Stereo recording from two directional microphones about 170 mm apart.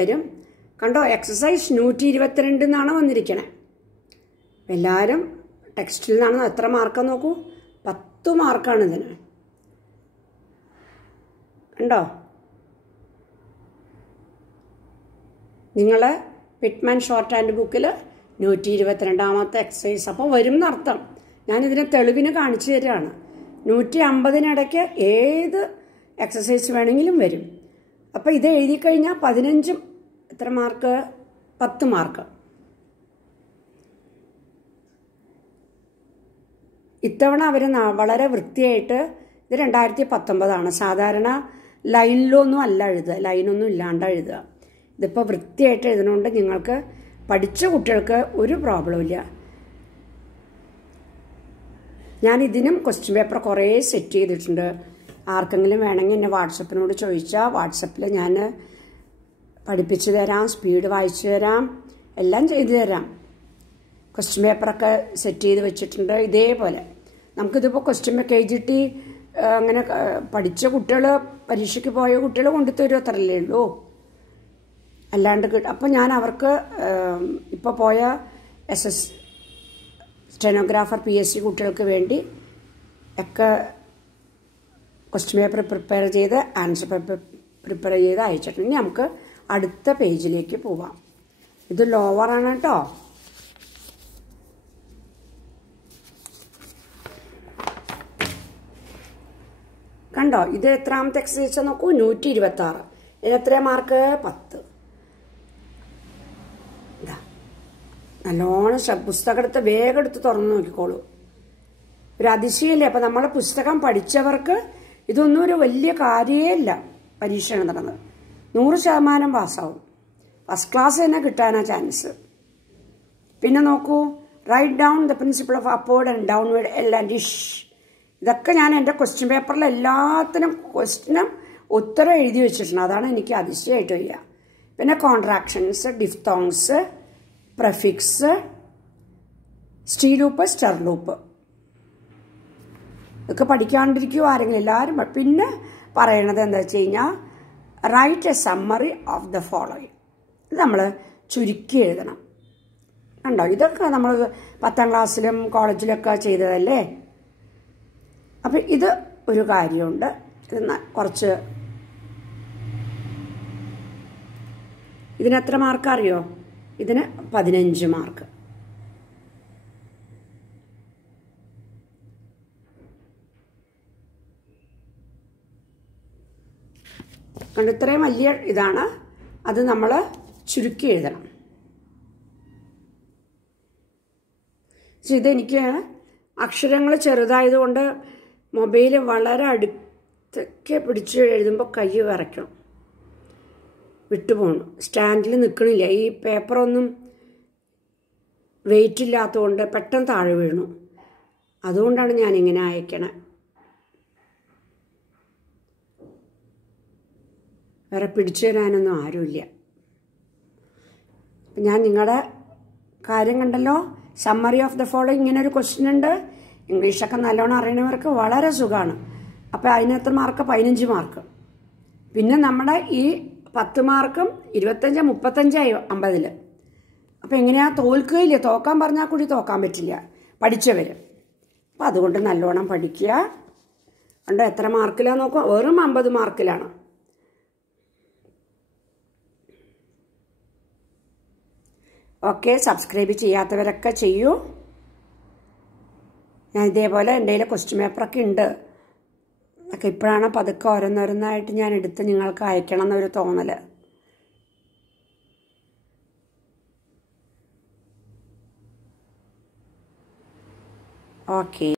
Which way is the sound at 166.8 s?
15° left (ahead or behind).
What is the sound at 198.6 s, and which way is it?
A woman's voice, 20° left (ahead or behind).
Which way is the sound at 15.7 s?
20° left (ahead or behind).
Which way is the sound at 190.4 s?
15° left (ahead or behind).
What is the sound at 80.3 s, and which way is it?
Speech, 20° left (ahead or behind).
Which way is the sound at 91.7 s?
20° left (ahead or behind).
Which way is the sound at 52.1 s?
15° left (ahead or behind).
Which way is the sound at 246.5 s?
15° left (ahead or behind).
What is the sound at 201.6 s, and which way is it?
A woman's voice, 20° left (ahead or behind).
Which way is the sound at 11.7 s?
10° left (ahead or behind).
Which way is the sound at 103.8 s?
20° left (ahead or behind).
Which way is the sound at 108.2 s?
15° left (ahead or behind).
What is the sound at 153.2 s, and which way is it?
A woman's voice, 15° left (ahead or behind).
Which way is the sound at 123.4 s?
15° left (ahead or behind).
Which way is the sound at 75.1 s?
25° left (ahead or behind).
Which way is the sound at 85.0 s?
20° left (ahead or behind).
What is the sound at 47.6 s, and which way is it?
A woman's voice, 15° left (ahead or behind).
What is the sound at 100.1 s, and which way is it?
A woman's voice, 15° left (ahead or behind).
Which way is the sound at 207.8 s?
20° left (ahead or behind).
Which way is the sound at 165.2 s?
15° left (ahead or behind).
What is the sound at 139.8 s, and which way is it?
A woman's voice, 20° left (ahead or behind).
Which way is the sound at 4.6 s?
20° left (ahead or behind).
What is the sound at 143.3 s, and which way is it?
A woman's voice, 20° left (ahead or behind).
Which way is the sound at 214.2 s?
15° left (ahead or behind).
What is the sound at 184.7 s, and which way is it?
A woman's voice, 20° left (ahead or behind).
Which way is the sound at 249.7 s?
15° left (ahead or behind).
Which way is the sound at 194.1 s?
15° left (ahead or behind).